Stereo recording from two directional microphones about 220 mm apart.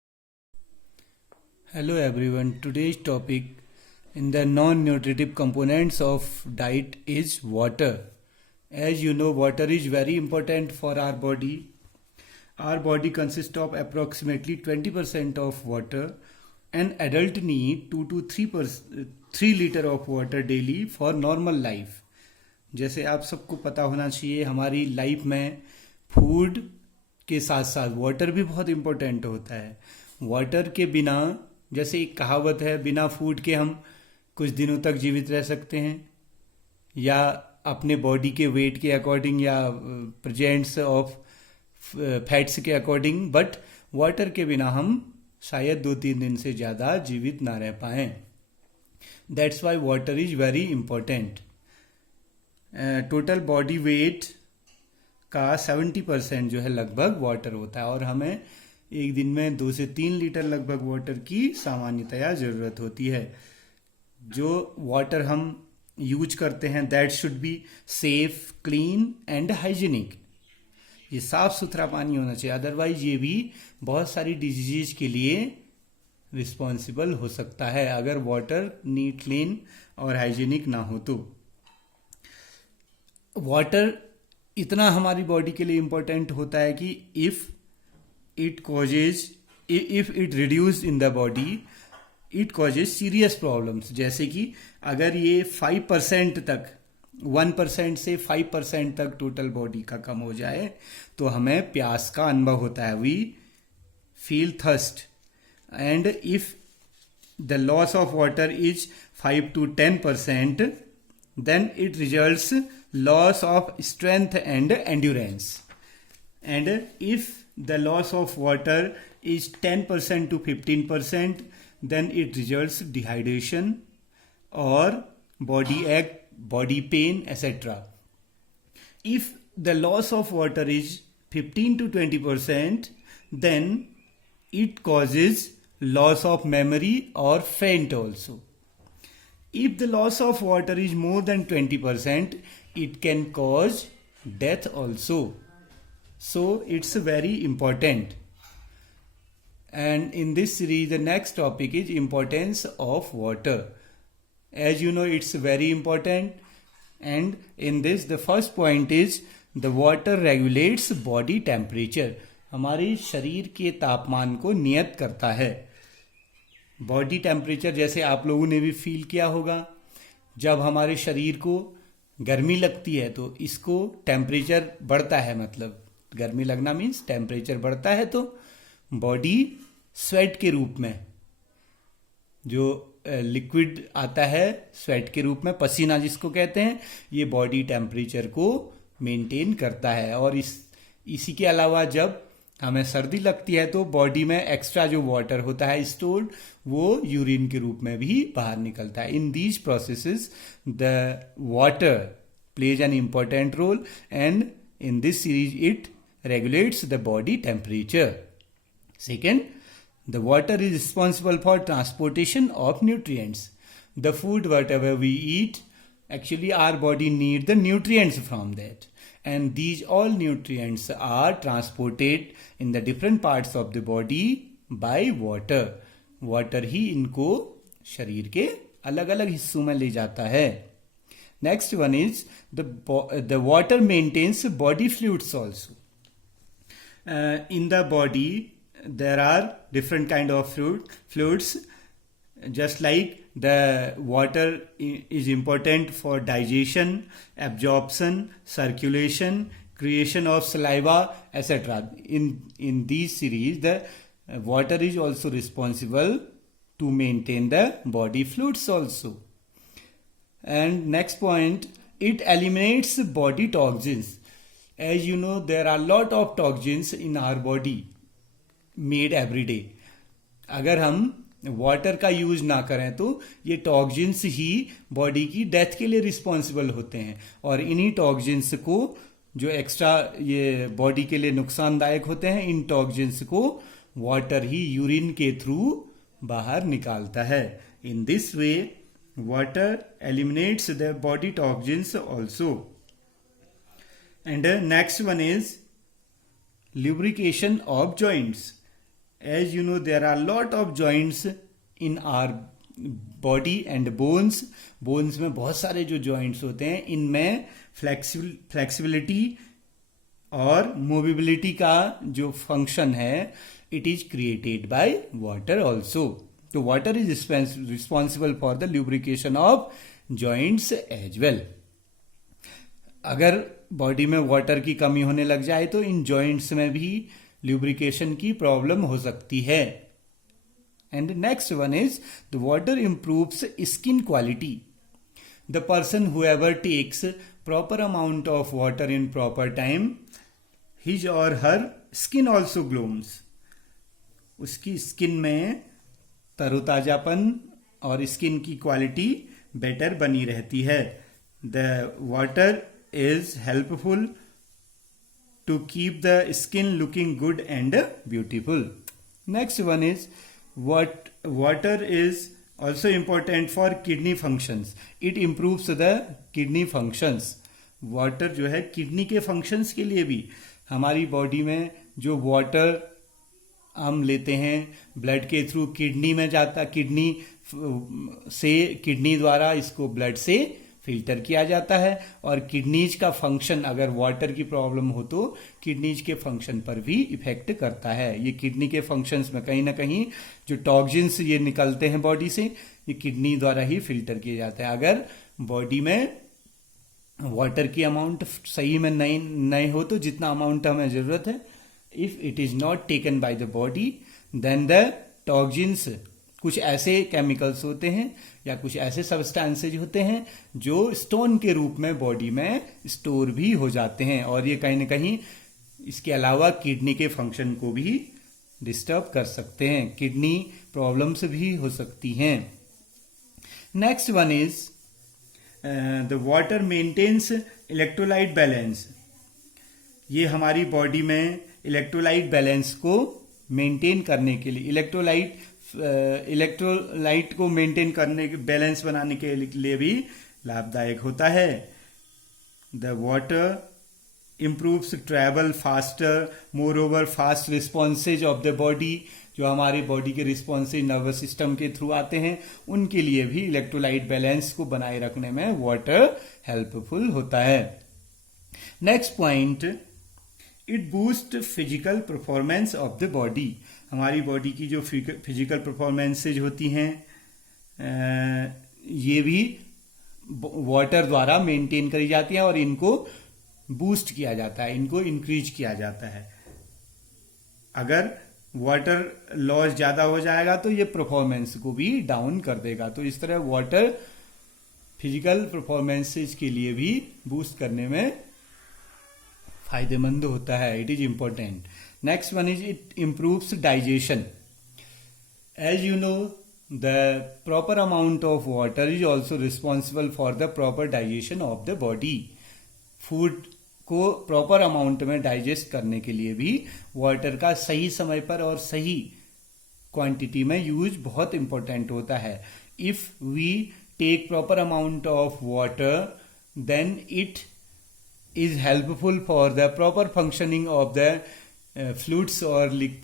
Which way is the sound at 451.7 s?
35° left (ahead or behind).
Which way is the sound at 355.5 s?
45° left (ahead or behind).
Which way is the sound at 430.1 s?
45° left (ahead or behind).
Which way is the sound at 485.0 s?
35° left (ahead or behind).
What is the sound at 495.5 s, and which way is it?
A man's voice, 40° left (ahead or behind).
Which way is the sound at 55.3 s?
45° left (ahead or behind).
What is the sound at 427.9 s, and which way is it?
A man's voice, 45° left (ahead or behind).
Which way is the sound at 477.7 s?
45° left (ahead or behind).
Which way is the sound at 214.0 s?
35° left (ahead or behind).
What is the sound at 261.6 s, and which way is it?
Speech, 35° left (ahead or behind).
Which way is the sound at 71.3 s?
40° left (ahead or behind).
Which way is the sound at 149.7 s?
40° left (ahead or behind).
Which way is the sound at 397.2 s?
40° left (ahead or behind).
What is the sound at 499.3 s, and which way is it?
Speech, 40° left (ahead or behind).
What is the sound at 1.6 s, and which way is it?
A man's voice, 40° left (ahead or behind).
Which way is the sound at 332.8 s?
40° left (ahead or behind).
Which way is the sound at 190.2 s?
35° left (ahead or behind).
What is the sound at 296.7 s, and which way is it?
Speech, 40° left (ahead or behind).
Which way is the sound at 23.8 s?
45° left (ahead or behind).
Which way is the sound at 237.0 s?
50° left (ahead or behind).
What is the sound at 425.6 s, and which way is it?
Speech, 50° left (ahead or behind).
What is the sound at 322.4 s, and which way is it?
Speech, 40° left (ahead or behind).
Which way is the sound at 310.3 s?
50° left (ahead or behind).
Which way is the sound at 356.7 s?
45° left (ahead or behind).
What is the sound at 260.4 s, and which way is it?
Speech, 35° left (ahead or behind).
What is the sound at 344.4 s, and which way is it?
A man's voice, 45° left (ahead or behind).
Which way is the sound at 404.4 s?
40° left (ahead or behind).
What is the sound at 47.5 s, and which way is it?
Speech, 40° left (ahead or behind).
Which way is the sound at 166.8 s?
45° left (ahead or behind).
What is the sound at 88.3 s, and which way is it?
Speech, 50° left (ahead or behind).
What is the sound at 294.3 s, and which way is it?
Speech, 45° left (ahead or behind).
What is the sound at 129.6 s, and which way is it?
Speech, 40° left (ahead or behind).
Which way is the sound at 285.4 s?
35° left (ahead or behind).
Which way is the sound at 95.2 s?
45° left (ahead or behind).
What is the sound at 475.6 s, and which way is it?
Speech, 45° left (ahead or behind).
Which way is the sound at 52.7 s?
45° left (ahead or behind).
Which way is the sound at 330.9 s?
40° left (ahead or behind).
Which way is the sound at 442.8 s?
45° left (ahead or behind).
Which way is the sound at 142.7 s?
40° left (ahead or behind).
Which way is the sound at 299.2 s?
45° left (ahead or behind).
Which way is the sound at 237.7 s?
45° left (ahead or behind).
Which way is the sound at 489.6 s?
40° left (ahead or behind).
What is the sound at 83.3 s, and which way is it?
A man's voice, 40° left (ahead or behind).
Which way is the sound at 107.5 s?
45° left (ahead or behind).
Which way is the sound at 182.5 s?
35° left (ahead or behind).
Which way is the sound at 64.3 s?
45° left (ahead or behind).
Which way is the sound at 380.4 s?
35° left (ahead or behind).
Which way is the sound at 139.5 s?
45° left (ahead or behind).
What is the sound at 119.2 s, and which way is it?
Speech, 45° left (ahead or behind).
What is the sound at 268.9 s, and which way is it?
Speech, 35° left (ahead or behind).